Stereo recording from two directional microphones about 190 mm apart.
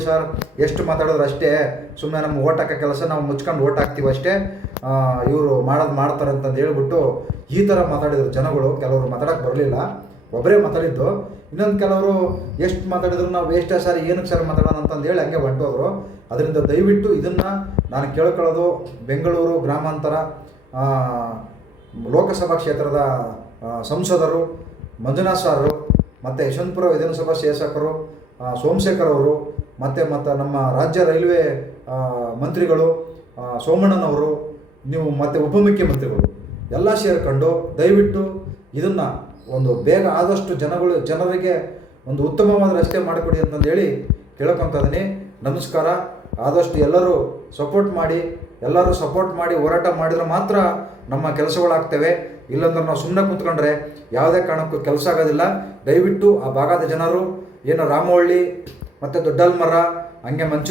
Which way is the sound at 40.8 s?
15° right (ahead or behind).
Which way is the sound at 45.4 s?
10° right (ahead or behind).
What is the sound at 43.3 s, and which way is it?
Speech, 15° right (ahead or behind).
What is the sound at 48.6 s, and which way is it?
Speech, 15° right (ahead or behind).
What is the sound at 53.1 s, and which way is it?
Speech, 15° right (ahead or behind).